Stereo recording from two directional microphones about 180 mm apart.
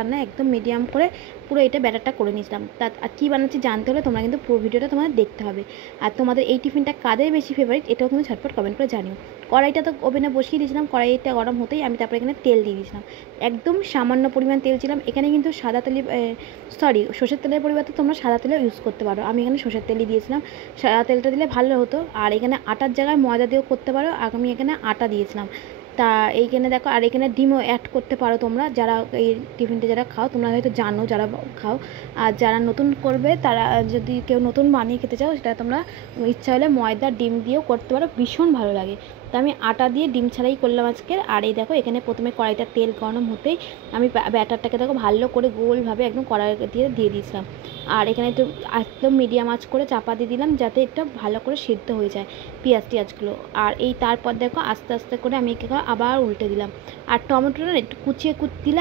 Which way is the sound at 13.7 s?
25° right (ahead or behind).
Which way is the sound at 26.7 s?
30° right (ahead or behind).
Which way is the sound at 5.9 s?
30° right (ahead or behind).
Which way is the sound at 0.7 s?
35° right (ahead or behind).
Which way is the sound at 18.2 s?
25° right (ahead or behind).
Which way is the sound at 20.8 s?
30° right (ahead or behind).